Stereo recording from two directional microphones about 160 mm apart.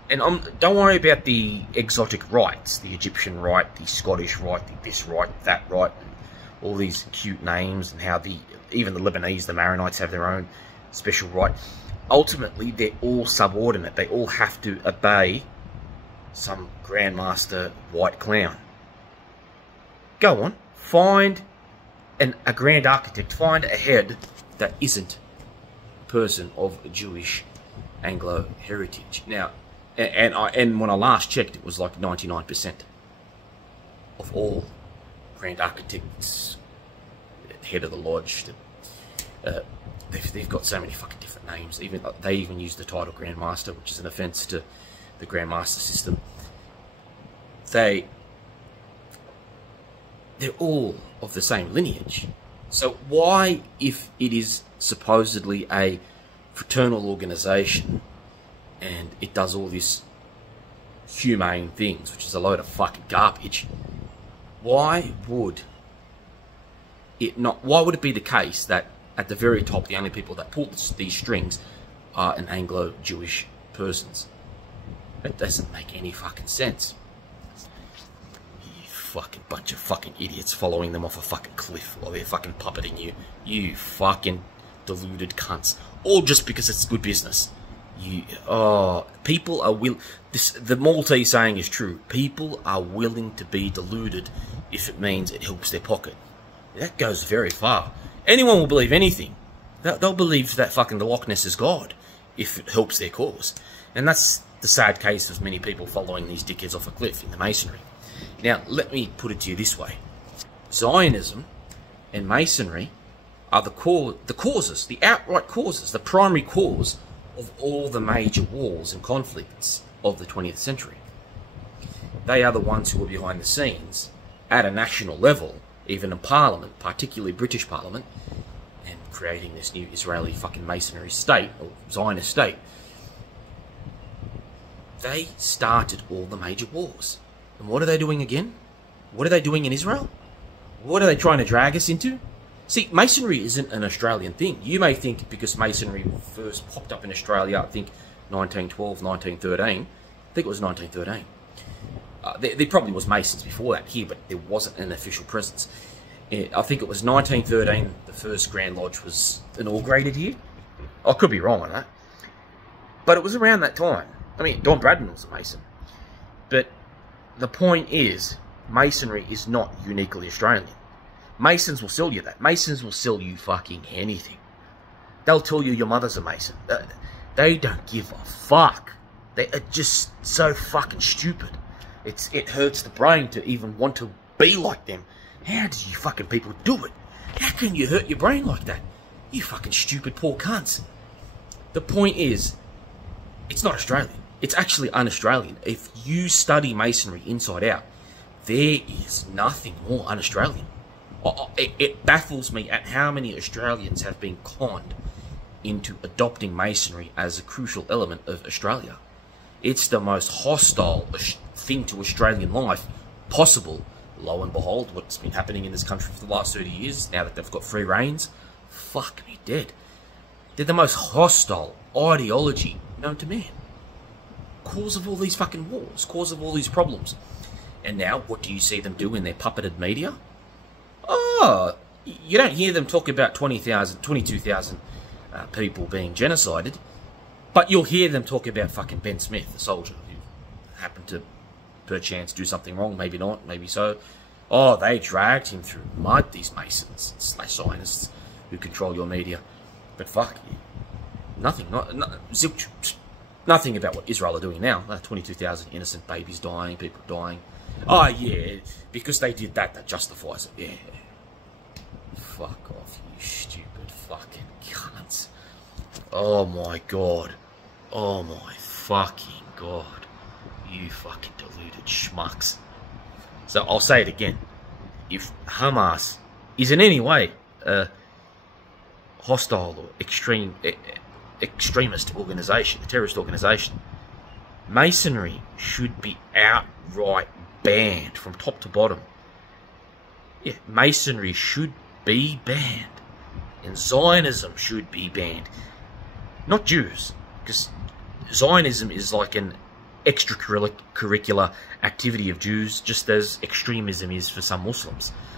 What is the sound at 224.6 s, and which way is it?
Speech, 5° right (ahead or behind).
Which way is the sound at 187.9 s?
10° right (ahead or behind).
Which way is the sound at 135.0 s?
10° right (ahead or behind).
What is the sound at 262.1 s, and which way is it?
Speech, 10° right (ahead or behind).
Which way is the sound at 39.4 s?
10° right (ahead or behind).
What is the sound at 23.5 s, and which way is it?
Speech, 20° right (ahead or behind).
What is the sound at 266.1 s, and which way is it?
A man's voice, 10° right (ahead or behind).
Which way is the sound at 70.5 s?
10° right (ahead or behind).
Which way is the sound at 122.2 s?
10° right (ahead or behind).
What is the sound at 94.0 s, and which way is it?
Speech, 10° right (ahead or behind).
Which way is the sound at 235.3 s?
5° right (ahead or behind).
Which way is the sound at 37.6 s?
10° right (ahead or behind).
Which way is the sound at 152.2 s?
10° right (ahead or behind).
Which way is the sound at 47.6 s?
5° right (ahead or behind).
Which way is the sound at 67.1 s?
10° right (ahead or behind).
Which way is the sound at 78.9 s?
10° right (ahead or behind).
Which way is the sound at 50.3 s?
10° right (ahead or behind).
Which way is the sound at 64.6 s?
10° right (ahead or behind).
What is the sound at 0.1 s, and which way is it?
Speech, 15° right (ahead or behind).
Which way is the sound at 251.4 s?
10° right (ahead or behind).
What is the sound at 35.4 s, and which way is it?
Speech, 10° right (ahead or behind).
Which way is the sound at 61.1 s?
15° right (ahead or behind).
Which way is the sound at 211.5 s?
10° right (ahead or behind).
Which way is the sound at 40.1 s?
10° right (ahead or behind).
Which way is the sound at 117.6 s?
10° right (ahead or behind).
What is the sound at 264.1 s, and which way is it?
Whispering, 10° right (ahead or behind).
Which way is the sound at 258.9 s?
15° right (ahead or behind).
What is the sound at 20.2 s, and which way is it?
Speech, 15° right (ahead or behind).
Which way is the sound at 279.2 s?
15° right (ahead or behind).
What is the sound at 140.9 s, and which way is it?
Speech, 10° right (ahead or behind).